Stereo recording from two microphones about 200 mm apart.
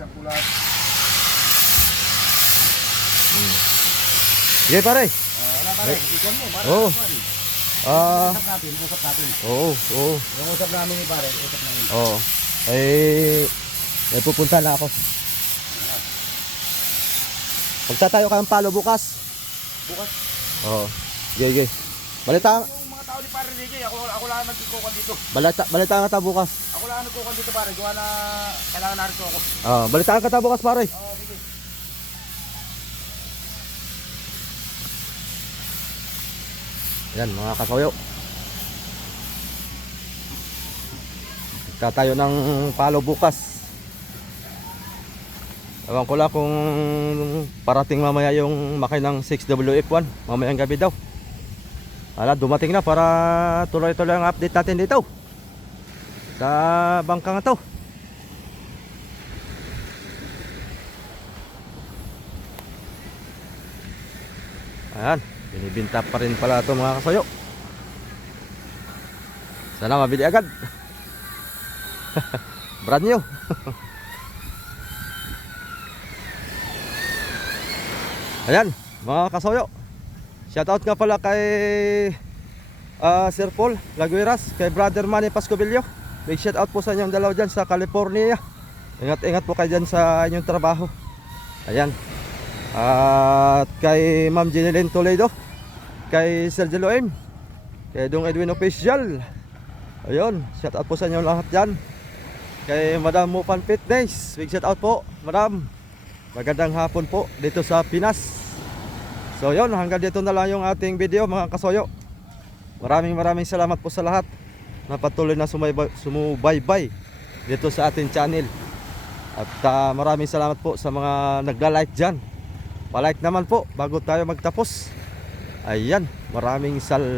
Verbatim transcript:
Bulat. Hmm. Iya pare. Lah pare, ikon mo pare. Oh. Ah. Usap natin, usap natin. Oo, oo. Yung usap namin ni pare, usap namin. Oo. Eh, eh pupunta na ako. Pagtatayo ka ng palo bukas. Bukas? Oo. Gege. Balita. Yung mga tao ni pare Gege, ako ako lang nagkukuhan dito. Balita, balita ka ta bukas. Ako lang nagkukuhan dito pare, gawa na kailangan narito ako. Ah, balita ka ta bukas pare. Oo, Gege. Yan mga kasoyo. Tatayo ng palo bukas. Ewan ko lang kung parating mamaya yung makinang six W F one mamayang gabi daw. Ala, dumating na para tuloy-tuloy ang update natin dito sa bangka nga to. Ayan, binibinta pa rin pala ito mga kasoyo. Sana mabili agad. Brand new. Ayan mga kasoyo, shoutout nga pala kay uh, Sir Paul Lagueras, kay Brother Manny Pascovillo. Big shoutout po sa inyong dalaw dyan sa California. Ingat-ingat po kayo dyan sa inyong trabaho. Ayan. At kay Ma'am Jeneline Toledo, kay Sir Jeloim, kay Dong Edwin Official. Ayun, shoutout po sa inyong lahat dyan. Kay Madam Mufan Fitness, big shoutout po Madam. Magandang hapon po dito sa Pinas. So yun, hanggang dito na lang yung ating video mga kasoyo. Maraming maraming salamat po sa lahat na patuloy na sumubaybay dito sa ating channel. At uh, maraming salamat po sa mga nagla-like dyan. Pa-like naman po bago tayo magtapos. Ayan, maraming salamat.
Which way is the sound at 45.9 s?
5° right (ahead or behind).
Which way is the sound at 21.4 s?
25° right (ahead or behind).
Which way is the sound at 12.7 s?
15° right (ahead or behind).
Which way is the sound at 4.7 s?
5° right (ahead or behind).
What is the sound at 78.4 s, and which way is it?
Speech, centre (ahead or behind).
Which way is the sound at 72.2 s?
10° right (ahead or behind).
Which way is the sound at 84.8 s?
Centre (ahead or behind).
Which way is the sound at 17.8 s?
25° right (ahead or behind).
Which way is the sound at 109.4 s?
10° right (ahead or behind).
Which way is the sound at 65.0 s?
Centre (ahead or behind).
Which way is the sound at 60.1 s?
60° right (ahead or behind).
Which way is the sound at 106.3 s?
Centre (ahead or behind).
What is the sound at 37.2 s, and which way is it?
Speech, 15° right (ahead or behind).